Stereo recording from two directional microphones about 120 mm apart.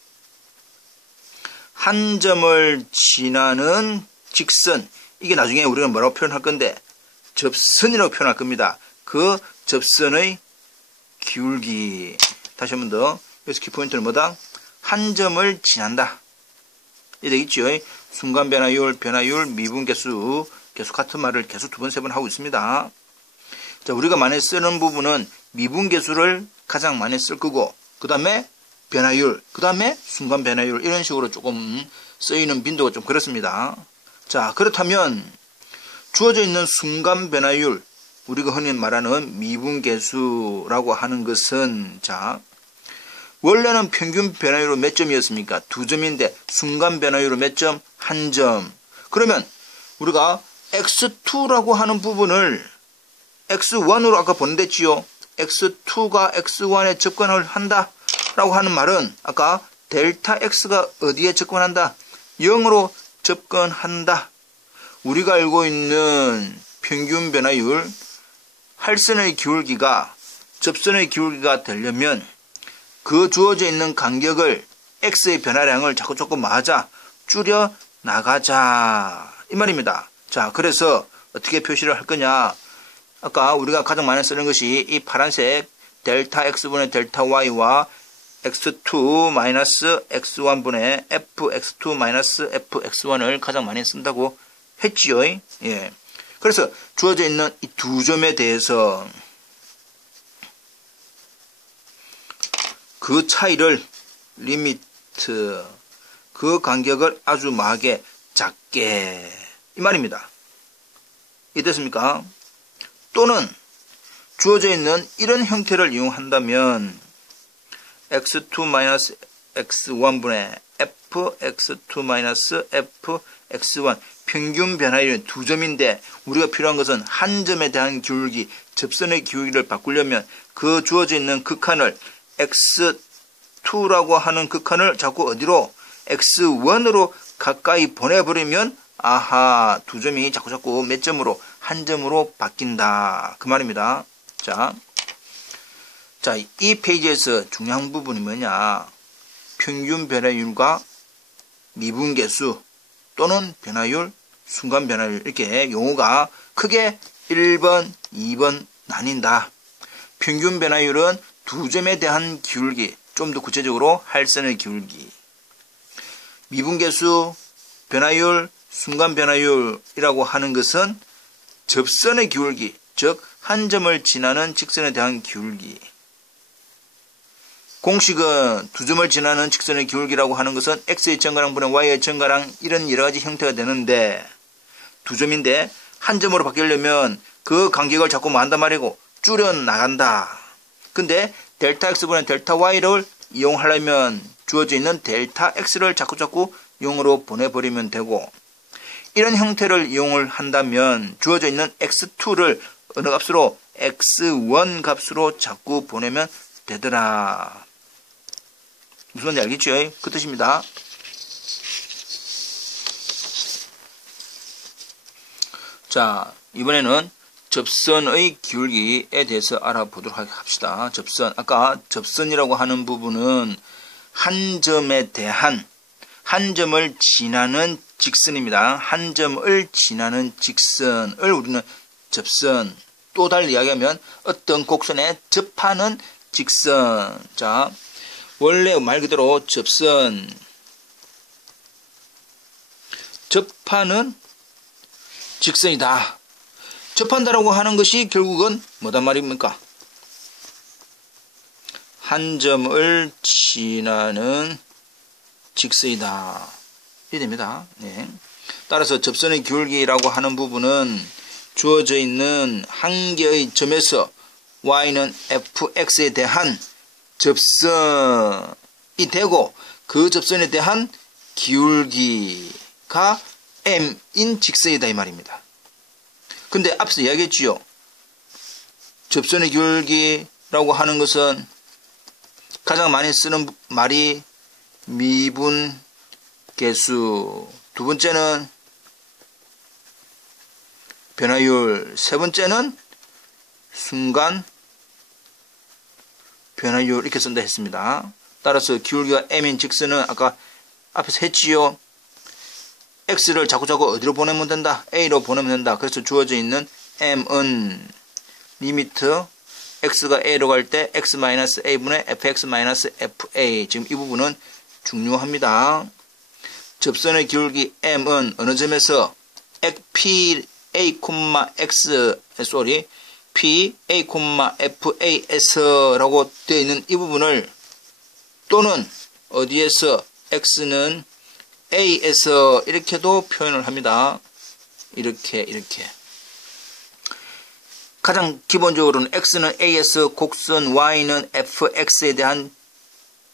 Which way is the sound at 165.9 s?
25° left (ahead or behind).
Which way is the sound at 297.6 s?
25° left (ahead or behind).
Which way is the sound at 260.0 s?
35° left (ahead or behind).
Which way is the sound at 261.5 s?
60° left (ahead or behind).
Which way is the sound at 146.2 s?
25° left (ahead or behind).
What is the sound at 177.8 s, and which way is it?
Speech, 25° left (ahead or behind).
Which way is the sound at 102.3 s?
20° left (ahead or behind).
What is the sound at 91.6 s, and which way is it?
Speech, 20° left (ahead or behind).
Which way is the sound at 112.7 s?
25° left (ahead or behind).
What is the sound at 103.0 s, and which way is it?
A man's voice, 25° left (ahead or behind).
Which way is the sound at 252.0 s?
45° left (ahead or behind).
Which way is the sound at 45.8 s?
25° left (ahead or behind).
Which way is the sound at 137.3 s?
20° left (ahead or behind).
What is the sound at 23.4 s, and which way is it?
A man's voice, 25° left (ahead or behind).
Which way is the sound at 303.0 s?
30° left (ahead or behind).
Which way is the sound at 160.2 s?
25° left (ahead or behind).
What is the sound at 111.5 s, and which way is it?
Speech, 20° left (ahead or behind).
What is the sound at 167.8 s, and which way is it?
Speech, 25° left (ahead or behind).